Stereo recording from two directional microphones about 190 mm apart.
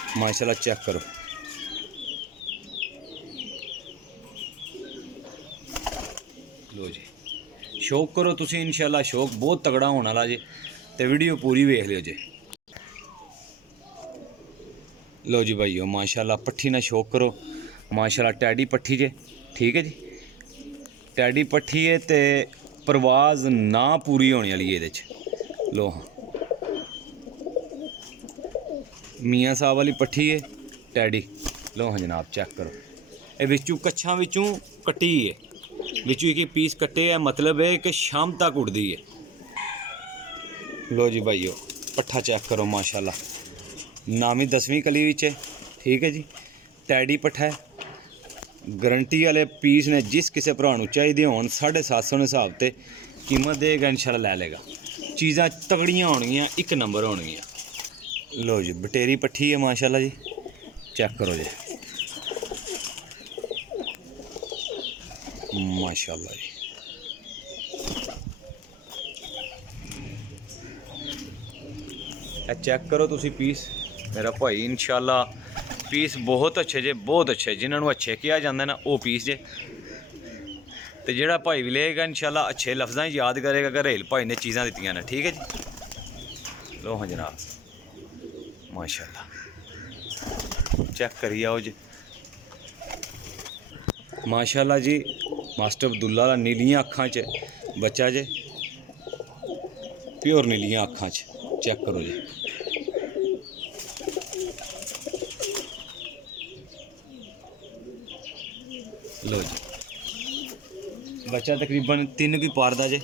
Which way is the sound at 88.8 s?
5° left (ahead or behind).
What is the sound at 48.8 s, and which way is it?
Speech, 50° right (ahead or behind).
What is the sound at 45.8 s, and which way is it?
Speech, 50° right (ahead or behind).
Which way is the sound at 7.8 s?
65° right (ahead or behind).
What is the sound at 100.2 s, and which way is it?
Speech, 45° right (ahead or behind).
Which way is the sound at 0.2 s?
50° right (ahead or behind).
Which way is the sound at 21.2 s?
65° right (ahead or behind).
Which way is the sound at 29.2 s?
55° right (ahead or behind).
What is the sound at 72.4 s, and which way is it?
Speech, 45° right (ahead or behind).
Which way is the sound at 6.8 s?
65° right (ahead or behind).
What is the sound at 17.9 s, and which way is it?
Speech, 65° right (ahead or behind).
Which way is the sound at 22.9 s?
65° right (ahead or behind).